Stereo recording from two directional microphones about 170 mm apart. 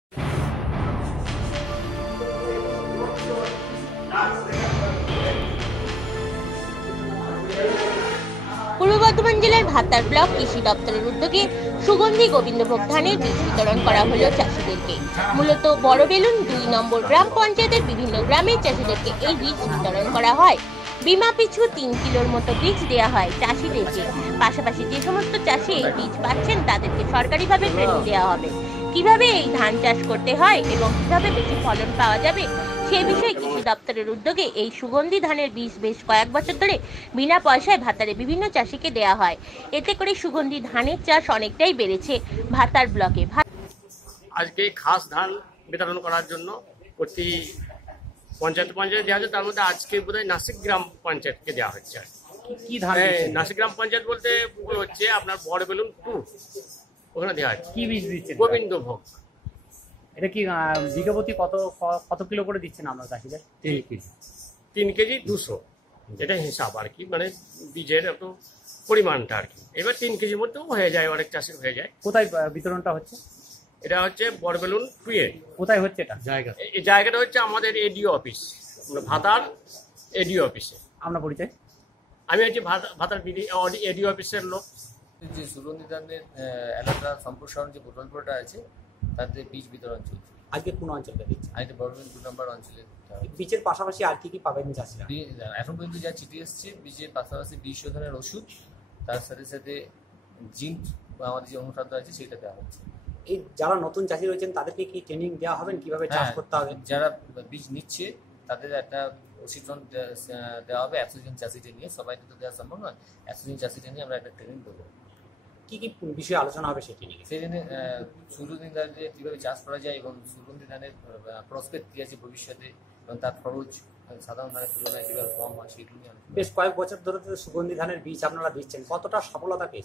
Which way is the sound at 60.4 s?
Centre (ahead or behind).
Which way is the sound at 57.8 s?
5° left (ahead or behind).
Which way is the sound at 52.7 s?
Centre (ahead or behind).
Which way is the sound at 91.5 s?
10° left (ahead or behind).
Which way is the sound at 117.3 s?
10° left (ahead or behind).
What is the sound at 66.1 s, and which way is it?
Speech, 20° left (ahead or behind).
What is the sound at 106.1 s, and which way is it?
Speech, 5° left (ahead or behind).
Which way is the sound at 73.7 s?
15° left (ahead or behind).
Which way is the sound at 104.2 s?
5° right (ahead or behind).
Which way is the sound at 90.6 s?
10° right (ahead or behind).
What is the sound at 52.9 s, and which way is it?
Speech, 20° left (ahead or behind).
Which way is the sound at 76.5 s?
15° left (ahead or behind).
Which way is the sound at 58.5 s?
20° left (ahead or behind).